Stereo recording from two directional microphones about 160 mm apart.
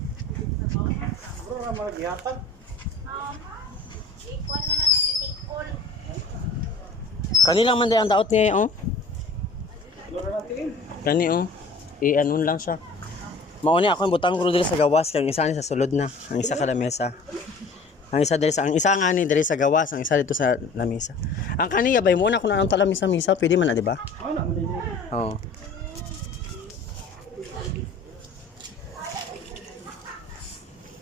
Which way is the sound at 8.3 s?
50° left (ahead or behind).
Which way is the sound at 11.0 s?
65° left (ahead or behind).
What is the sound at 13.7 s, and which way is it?
Speech, 30° left (ahead or behind).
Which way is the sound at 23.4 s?
90° left.